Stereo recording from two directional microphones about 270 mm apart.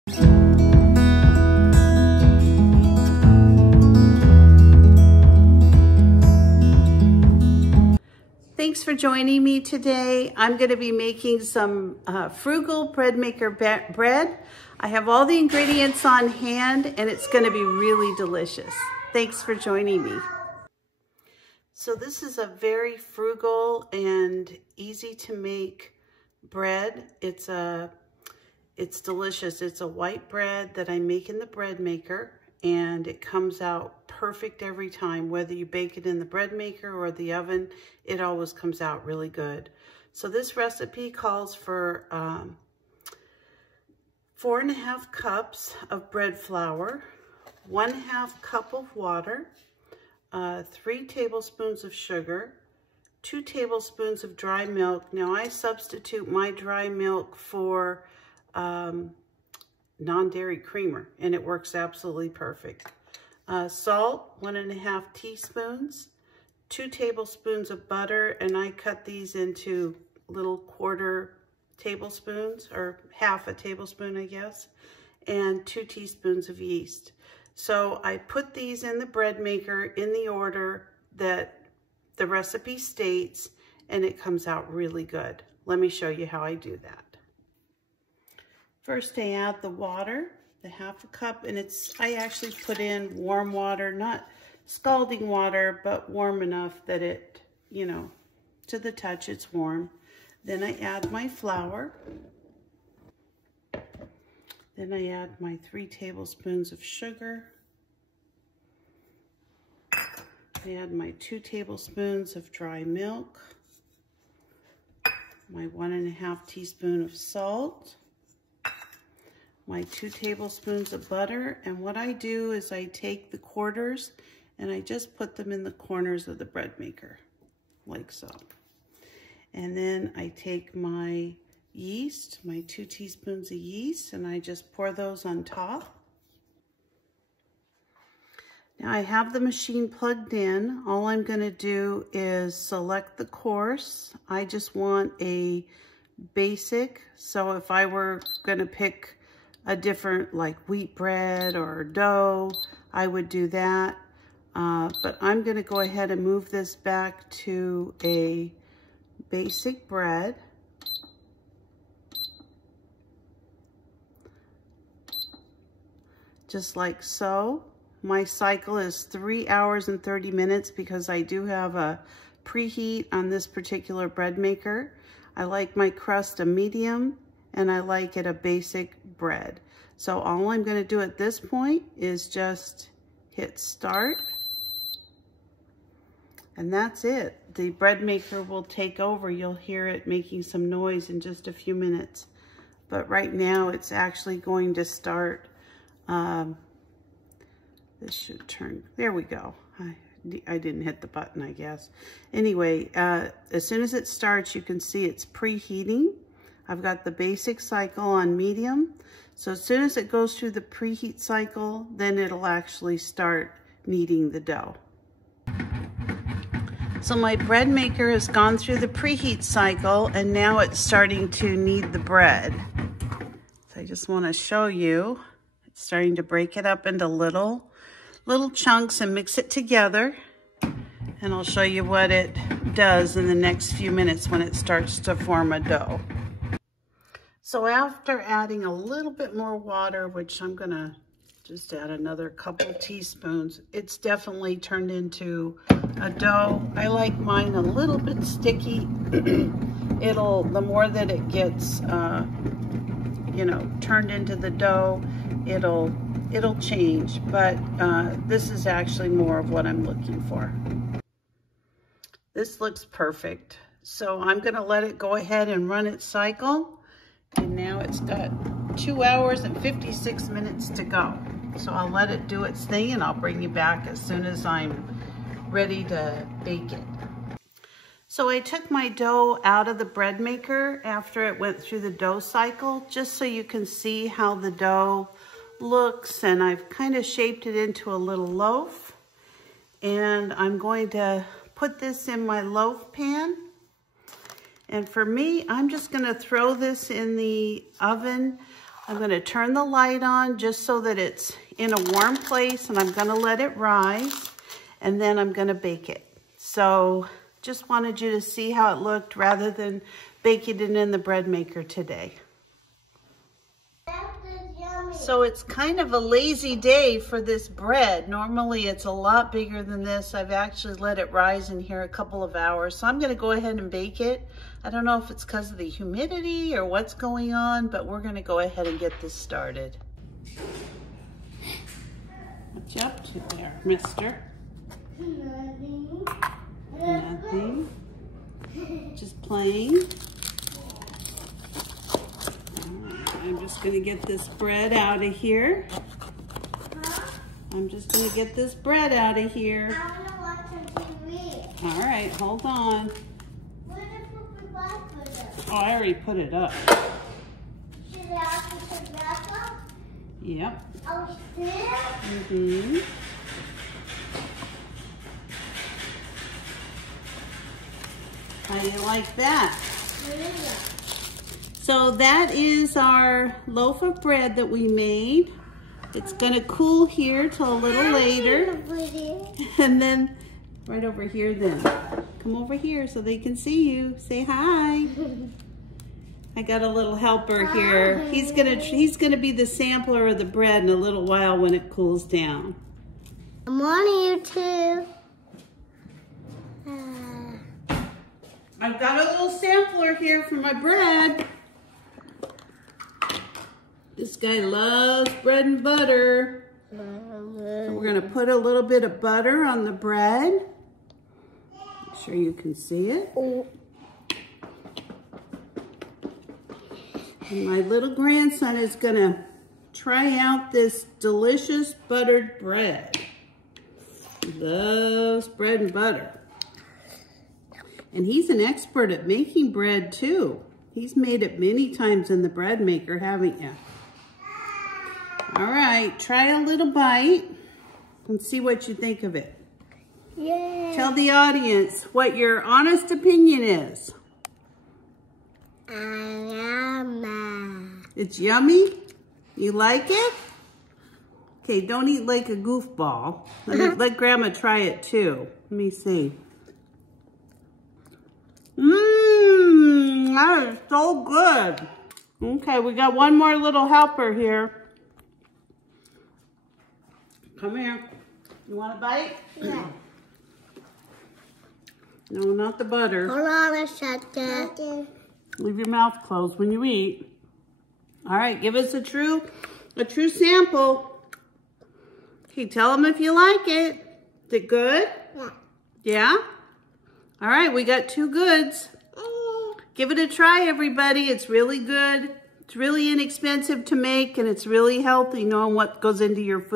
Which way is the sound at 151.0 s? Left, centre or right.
Centre.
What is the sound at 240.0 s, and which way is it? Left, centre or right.
Speech, centre.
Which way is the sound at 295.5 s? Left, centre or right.
Centre.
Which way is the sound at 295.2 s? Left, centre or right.
Centre.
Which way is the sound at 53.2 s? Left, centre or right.
Centre.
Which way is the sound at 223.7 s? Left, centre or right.
Centre.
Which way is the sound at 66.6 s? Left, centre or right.
Centre.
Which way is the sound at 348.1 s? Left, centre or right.
Left.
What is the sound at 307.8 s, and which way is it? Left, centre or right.
A woman's voice, centre.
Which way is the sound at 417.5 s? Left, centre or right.
Centre.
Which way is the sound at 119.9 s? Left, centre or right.
Centre.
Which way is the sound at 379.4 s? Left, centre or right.
Left.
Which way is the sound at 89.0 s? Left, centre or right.
Centre.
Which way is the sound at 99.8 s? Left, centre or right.
Centre.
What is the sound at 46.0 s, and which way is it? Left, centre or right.
Speech, centre.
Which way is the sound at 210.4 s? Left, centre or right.
Centre.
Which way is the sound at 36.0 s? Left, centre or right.
Centre.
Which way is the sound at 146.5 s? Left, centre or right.
Centre.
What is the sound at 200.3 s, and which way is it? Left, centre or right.
Speech, centre.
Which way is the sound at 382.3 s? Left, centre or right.
Left.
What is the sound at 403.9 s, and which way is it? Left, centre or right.
A woman's voice, centre.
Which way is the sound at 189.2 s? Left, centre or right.
Left.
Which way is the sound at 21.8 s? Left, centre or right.
Centre.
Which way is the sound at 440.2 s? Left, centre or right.
Centre.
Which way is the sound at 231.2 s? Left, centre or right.
Centre.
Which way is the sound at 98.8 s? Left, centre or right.
Centre.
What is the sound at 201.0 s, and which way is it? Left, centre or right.
Speech, centre.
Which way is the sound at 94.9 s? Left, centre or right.
Centre.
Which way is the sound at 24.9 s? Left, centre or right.
Centre.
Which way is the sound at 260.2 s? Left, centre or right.
Centre.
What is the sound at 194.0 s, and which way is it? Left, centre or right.
Speech, centre.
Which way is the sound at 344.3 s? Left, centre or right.
Left.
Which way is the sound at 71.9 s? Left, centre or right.
Centre.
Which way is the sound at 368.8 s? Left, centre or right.
Centre.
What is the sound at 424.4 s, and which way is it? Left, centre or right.
Mantra, centre.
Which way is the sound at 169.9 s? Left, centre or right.
Centre.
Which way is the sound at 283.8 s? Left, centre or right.
Centre.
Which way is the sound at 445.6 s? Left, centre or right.
Centre.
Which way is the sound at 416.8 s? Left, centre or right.
Centre.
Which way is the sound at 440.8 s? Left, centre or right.
Centre.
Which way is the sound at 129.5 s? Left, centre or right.
Centre.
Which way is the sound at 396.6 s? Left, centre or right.
Centre.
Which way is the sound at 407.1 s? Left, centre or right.
Centre.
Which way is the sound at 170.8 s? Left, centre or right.
Centre.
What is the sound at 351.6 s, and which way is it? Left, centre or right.
Speech, left.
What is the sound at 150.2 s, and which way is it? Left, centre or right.
Speech, centre.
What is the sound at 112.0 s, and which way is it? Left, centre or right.
Speech, centre.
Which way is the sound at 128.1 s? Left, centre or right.
Centre.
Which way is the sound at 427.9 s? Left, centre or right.
Centre.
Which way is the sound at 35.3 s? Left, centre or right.
Centre.